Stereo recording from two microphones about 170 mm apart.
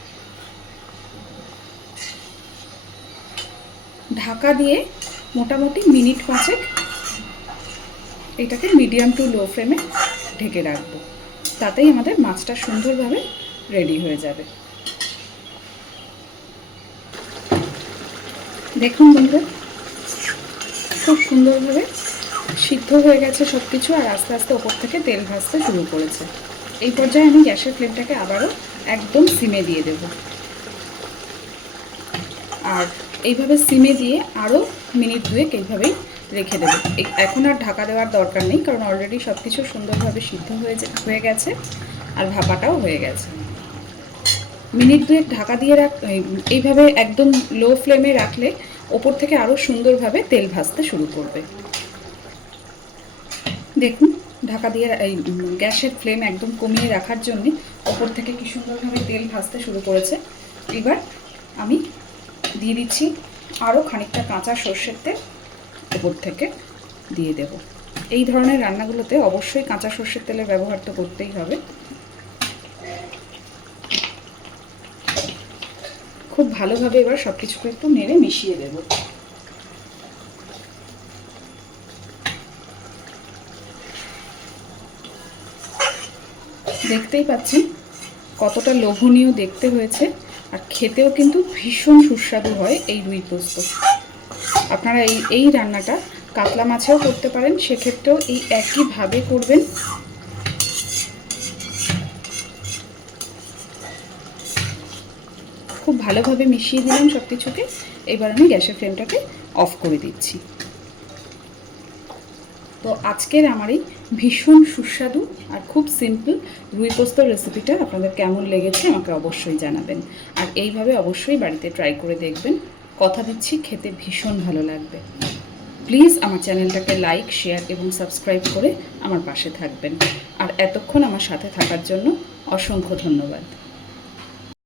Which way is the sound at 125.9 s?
60° left (ahead or behind).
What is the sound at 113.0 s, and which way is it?
Speech, 60° left (ahead or behind).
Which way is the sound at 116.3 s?
60° left (ahead or behind).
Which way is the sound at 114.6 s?
70° left (ahead or behind).